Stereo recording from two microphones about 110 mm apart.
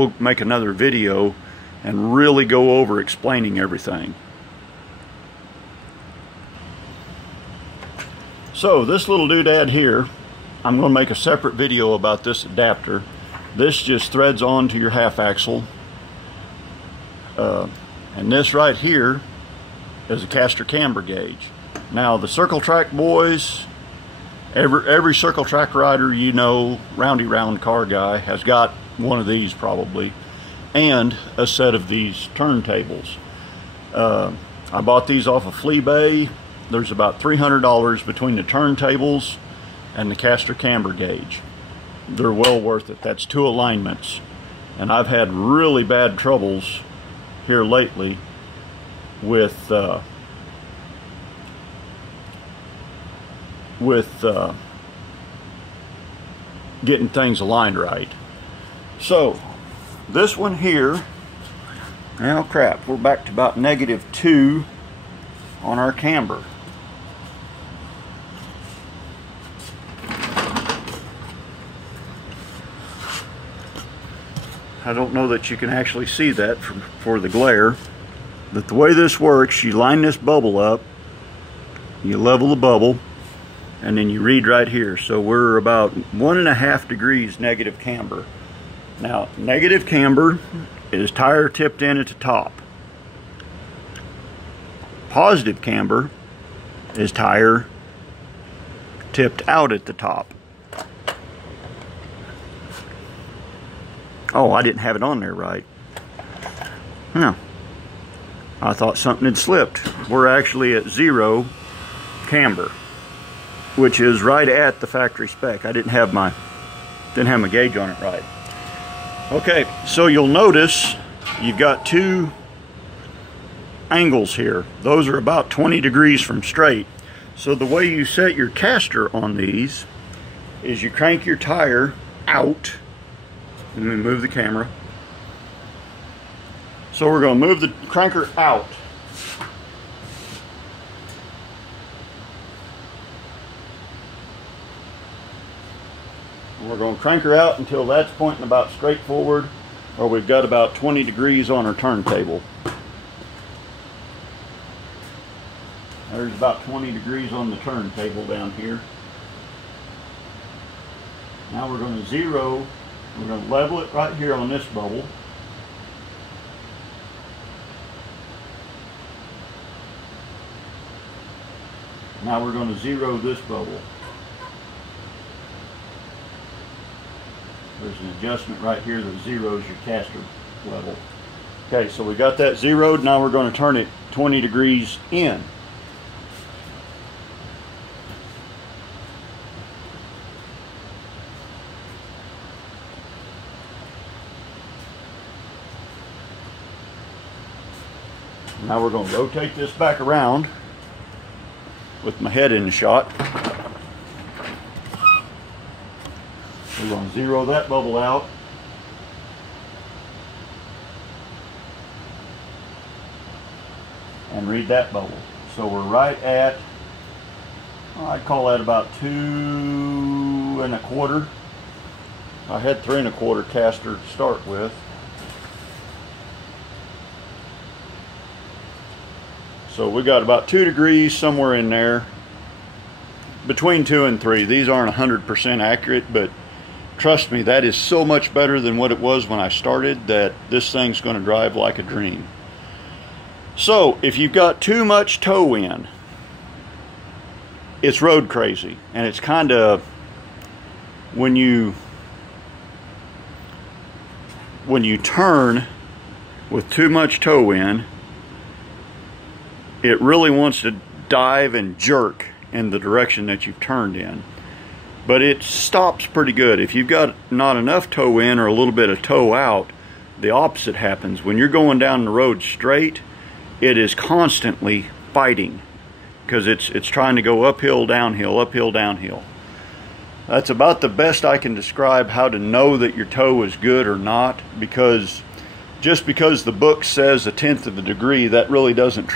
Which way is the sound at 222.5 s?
50° left (ahead or behind).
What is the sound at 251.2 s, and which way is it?
Speech, 25° left (ahead or behind).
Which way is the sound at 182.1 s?
50° left (ahead or behind).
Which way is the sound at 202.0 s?
50° left (ahead or behind).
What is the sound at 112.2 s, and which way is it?
Speech, 15° left (ahead or behind).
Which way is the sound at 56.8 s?
50° left (ahead or behind).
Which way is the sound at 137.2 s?
30° left (ahead or behind).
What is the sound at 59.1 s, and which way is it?
Speech, 70° left (ahead or behind).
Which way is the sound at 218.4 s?
60° left (ahead or behind).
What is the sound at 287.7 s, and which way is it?
Speech, 35° left (ahead or behind).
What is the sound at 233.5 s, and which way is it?
Speech, 40° left (ahead or behind).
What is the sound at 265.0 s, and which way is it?
Speech, 20° left (ahead or behind).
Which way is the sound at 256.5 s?
20° left (ahead or behind).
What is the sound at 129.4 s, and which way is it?
Speech, 20° left (ahead or behind).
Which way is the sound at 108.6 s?
20° left (ahead or behind).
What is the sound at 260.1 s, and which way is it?
Speech, 15° left (ahead or behind).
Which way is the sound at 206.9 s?
50° left (ahead or behind).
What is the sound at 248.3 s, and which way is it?
Speech, 35° left (ahead or behind).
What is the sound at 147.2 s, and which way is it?
Speech, 40° left (ahead or behind).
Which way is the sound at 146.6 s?
60° left (ahead or behind).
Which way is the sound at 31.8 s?
80° left.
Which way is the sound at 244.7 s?
35° left (ahead or behind).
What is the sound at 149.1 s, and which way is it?
Speech, 20° left (ahead or behind).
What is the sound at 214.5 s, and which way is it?
Speech, 50° left (ahead or behind).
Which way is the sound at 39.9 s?
40° left (ahead or behind).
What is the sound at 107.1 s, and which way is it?
Speech, 20° left (ahead or behind).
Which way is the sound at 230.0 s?
50° left (ahead or behind).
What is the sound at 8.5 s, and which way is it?
A man's voice, 60° left (ahead or behind).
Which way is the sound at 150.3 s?
60° left (ahead or behind).